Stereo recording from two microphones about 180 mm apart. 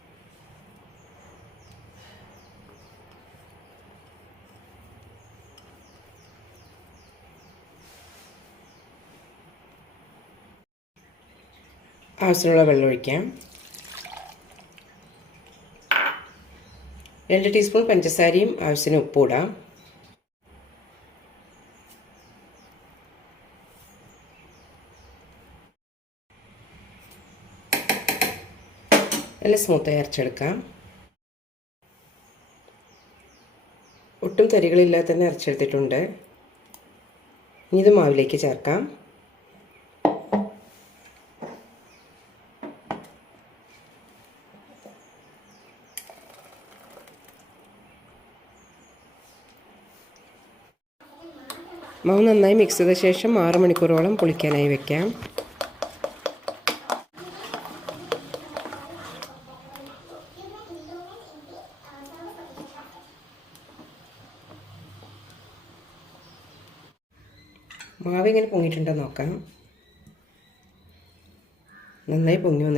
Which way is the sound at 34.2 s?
40° left (ahead or behind).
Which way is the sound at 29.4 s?
45° left (ahead or behind).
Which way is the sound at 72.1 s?
45° left (ahead or behind).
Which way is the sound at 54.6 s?
Centre (ahead or behind).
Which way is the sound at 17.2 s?
40° left (ahead or behind).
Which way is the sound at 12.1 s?
35° left (ahead or behind).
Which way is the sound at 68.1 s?
45° left (ahead or behind).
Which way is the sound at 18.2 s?
40° left (ahead or behind).